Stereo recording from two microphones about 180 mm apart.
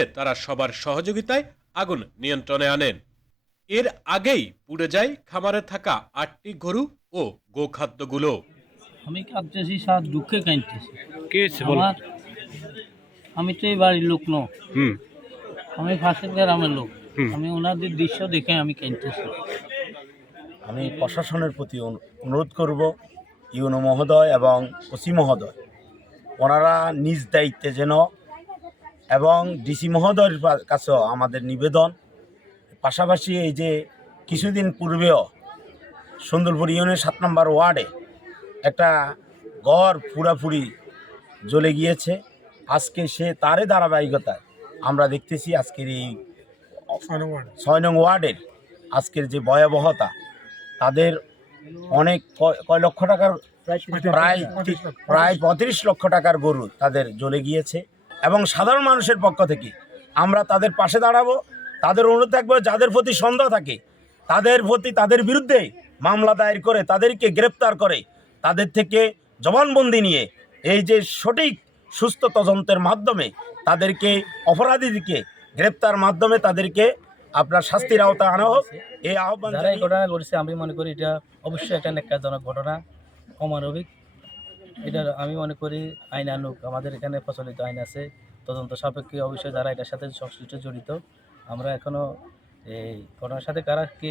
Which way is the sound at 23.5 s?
5° right (ahead or behind).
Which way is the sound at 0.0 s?
Centre (ahead or behind).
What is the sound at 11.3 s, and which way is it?
A man's voice, 5° right (ahead or behind).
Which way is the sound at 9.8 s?
15° right (ahead or behind).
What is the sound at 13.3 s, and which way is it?
Speech, 20° right (ahead or behind).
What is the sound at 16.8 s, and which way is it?
A man's voice, 5° right (ahead or behind).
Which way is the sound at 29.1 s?
5° right (ahead or behind).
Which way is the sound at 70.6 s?
5° right (ahead or behind).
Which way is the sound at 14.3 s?
10° right (ahead or behind).